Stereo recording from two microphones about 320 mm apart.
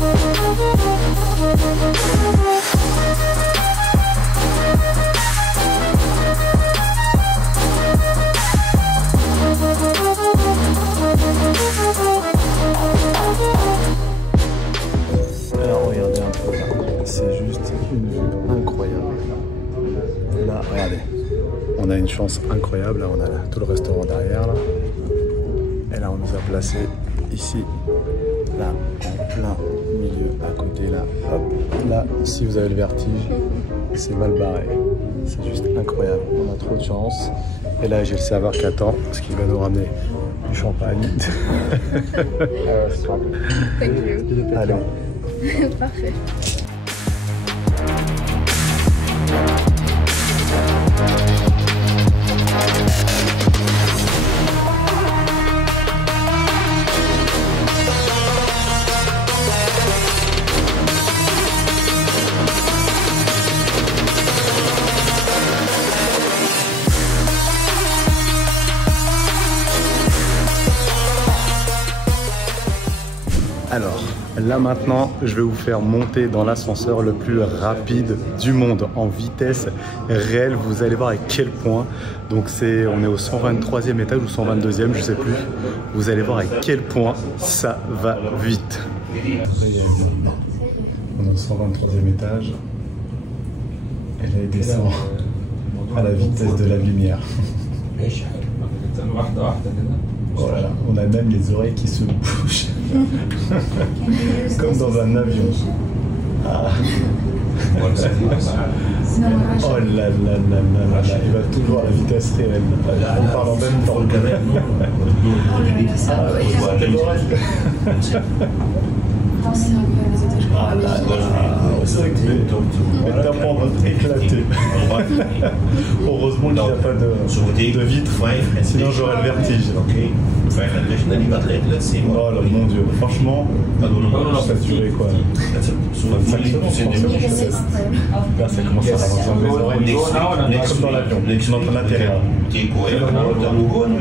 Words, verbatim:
Alors regardez un peu là, c'est juste une vue incroyable. Là, regardez, on a une chance incroyable, là on a là, tout le restaurant derrière là. Et là on nous a placé ici, là, en plein milieu, à côté là, hop, là, si vous avez le vertige, c'est mal barré. C'est juste incroyable, on a trop de chance. Et là j'ai le serveur qui attend, parce qu'il va nous ramener du champagne. Thank you. Allez. Parfait. Alors, là maintenant, je vais vous faire monter dans l'ascenseur le plus rapide du monde, en vitesse réelle. Vous allez voir à quel point. Donc c'est, on est au cent vingt-troisième étage ou cent vingt-deuxième, je sais plus. Vous allez voir à quel point ça va vite. On est au cent vingt-troisième étage. Et là, il descend à la vitesse de la lumière. Voilà, on a même les oreilles qui se bougent. Comme dans un avion. Ah. Oh là là là là là, il va toujours à la vitesse réelle. On parle en même temps. Ah là là, les tapons vont éclater. Heureusement qu'il n'y a pas de, de vitre, sinon j'aurais le vertige. Oh là, mon Dieu, franchement, saturé quoi. vingt-cinq secondes, là ça commence à avoir dans les oreilles, comme dans l'avion, dans l'intérieur.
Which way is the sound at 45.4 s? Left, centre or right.
Left.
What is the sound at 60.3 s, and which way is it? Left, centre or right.
Music, centre.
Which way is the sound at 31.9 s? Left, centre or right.
Centre.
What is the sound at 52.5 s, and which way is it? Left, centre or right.
Music, centre.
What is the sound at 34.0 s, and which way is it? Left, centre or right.
Speech, centre.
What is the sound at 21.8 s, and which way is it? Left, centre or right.
Speech, centre.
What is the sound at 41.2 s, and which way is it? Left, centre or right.
Speech, centre.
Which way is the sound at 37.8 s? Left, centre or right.
Centre.